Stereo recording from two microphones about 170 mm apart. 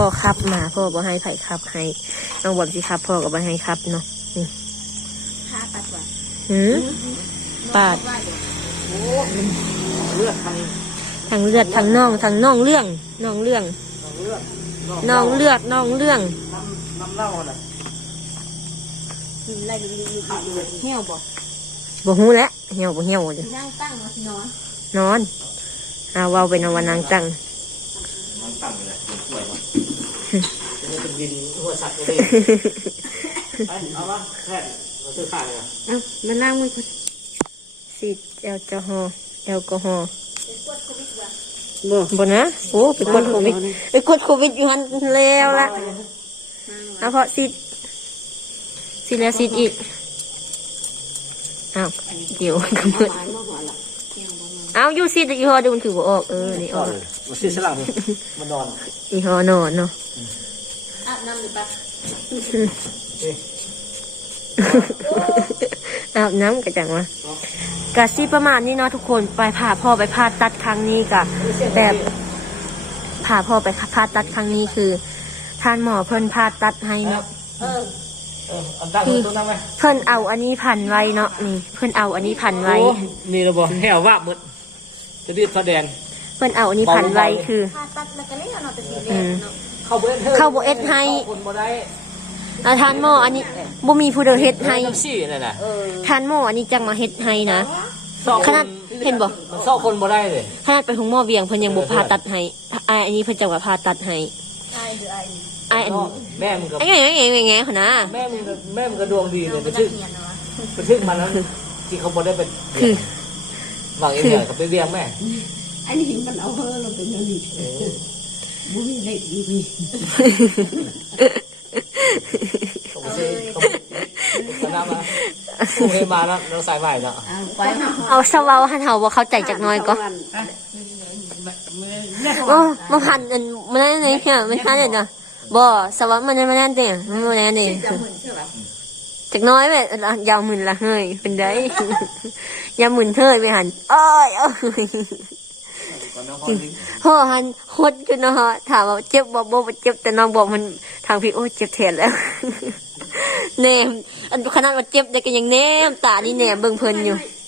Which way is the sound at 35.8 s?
50° right (ahead or behind).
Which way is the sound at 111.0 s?
25° right (ahead or behind).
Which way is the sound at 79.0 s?
25° right (ahead or behind).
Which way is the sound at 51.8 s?
Centre (ahead or behind).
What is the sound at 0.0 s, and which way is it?
Speech, 20° right (ahead or behind).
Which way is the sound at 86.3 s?
20° right (ahead or behind).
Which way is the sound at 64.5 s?
10° right (ahead or behind).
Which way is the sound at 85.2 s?
40° right (ahead or behind).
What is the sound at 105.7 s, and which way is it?
Speech, 30° right (ahead or behind).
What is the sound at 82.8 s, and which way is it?
Speech, 55° right (ahead or behind).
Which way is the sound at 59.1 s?
15° right (ahead or behind).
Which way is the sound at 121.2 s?
25° right (ahead or behind).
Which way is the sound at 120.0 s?
25° right (ahead or behind).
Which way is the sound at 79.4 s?
15° right (ahead or behind).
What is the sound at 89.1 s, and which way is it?
Speech, 15° right (ahead or behind).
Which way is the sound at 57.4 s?
15° right (ahead or behind).